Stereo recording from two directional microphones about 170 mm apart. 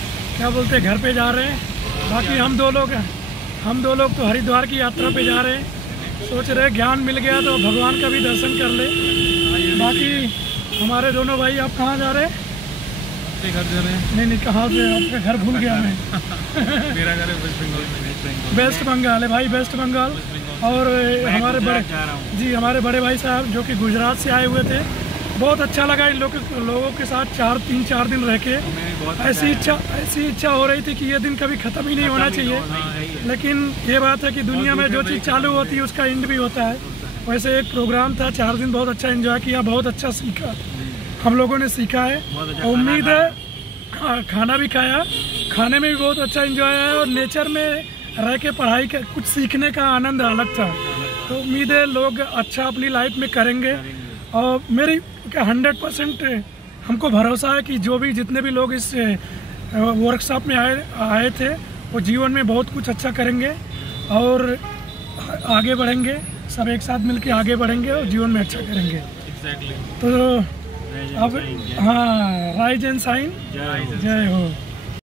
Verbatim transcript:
क्या बोलते हैं घर पे जा रहे हैं। बाकी हम दो लोग हम दो लोग तो हरिद्वार की यात्रा पे जा रहे हैं। सोच रहे ज्ञान मिल गया तो भगवान का भी दर्शन कर ले। बाकी हमारे दोनों भाई, आप कहाँ जा रहे हैं? अपने घर जा रहे हैं। नहीं नहीं, कहाँ से? आपका घर भूल गया मैं। मेरा घर है वेस्ट बंगाल में। वेस्ट बंगाल है भाई, वेस्ट बंगाल। और हमारे बड़े जी हमारे बड़े भाई साहब जो कि गुजरात से आए हुए थे। बहुत अच्छा लगा इन लोग लोगों के साथ चार तीन चार दिन रह के। ऐसी इच्छा ऐसी इच्छा हो रही थी कि ये दिन कभी ख़त्म ही नहीं होना चाहिए। लेकिन ये बात है कि दुनिया में जो चीज़ चालू होती है उसका एंड भी होता है। वैसे एक प्रोग्राम था, चार दिन बहुत अच्छा एंजॉय किया, बहुत अच्छा सीखा, हम लोगों ने सीखा है। उम्मीद है खाना भी खाया, खाने में भी बहुत अच्छा एंजॉय है। और नेचर में रह के पढ़ाई के कुछ सीखने का आनंद अलग था। तो उम्मीद है लोग अच्छा अपनी लाइफ में करेंगे। और मेरी हंड्रेड परसेंट हमको भरोसा है कि जो भी जितने भी लोग इस वर्कशॉप में आए आए थे वो जीवन में बहुत कुछ अच्छा करेंगे और आगे बढ़ेंगे। सब एक साथ मिलकर आगे बढ़ेंगे और जीवन में अच्छा करेंगे। exactly. तो अब हाँ, राइज एंड शाइन, जय हो।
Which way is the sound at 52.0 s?
20° right (ahead or behind).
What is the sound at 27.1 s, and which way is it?
Speech, 10° right (ahead or behind).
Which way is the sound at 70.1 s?
5° right (ahead or behind).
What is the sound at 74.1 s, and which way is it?
Speech, 20° right (ahead or behind).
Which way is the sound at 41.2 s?
10° right (ahead or behind).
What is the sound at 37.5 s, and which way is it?
Speech, 20° right (ahead or behind).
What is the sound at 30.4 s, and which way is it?
Speech, 10° right (ahead or behind).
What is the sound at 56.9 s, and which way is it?
Speech, centre (ahead or behind).